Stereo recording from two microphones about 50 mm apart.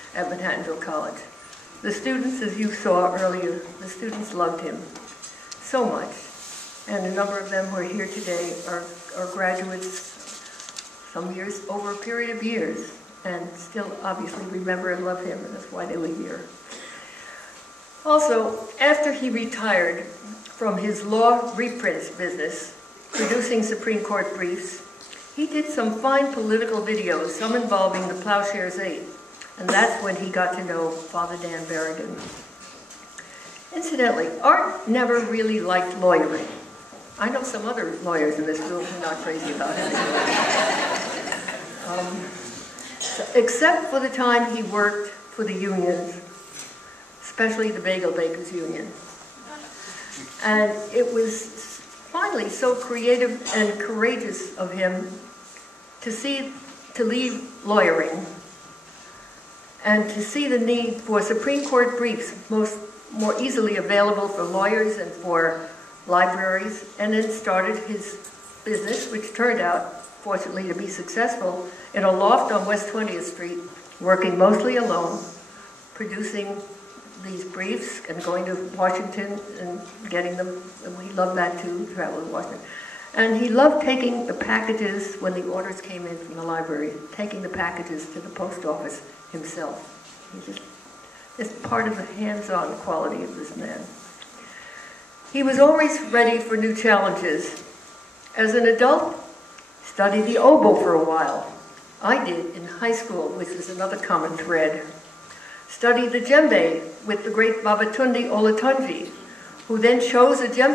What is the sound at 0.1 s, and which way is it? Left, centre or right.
Speech, left.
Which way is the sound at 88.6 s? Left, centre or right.
Left.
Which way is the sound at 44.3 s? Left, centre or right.
Left.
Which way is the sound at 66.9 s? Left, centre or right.
Left.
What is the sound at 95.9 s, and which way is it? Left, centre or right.
A man's voice, centre.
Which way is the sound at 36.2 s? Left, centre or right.
Centre.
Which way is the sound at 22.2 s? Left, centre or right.
Left.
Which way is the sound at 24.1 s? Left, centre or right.
Left.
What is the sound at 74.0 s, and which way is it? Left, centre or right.
Speech, left.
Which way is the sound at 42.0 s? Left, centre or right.
Centre.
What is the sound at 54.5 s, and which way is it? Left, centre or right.
Speech, left.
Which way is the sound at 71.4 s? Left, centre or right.
Left.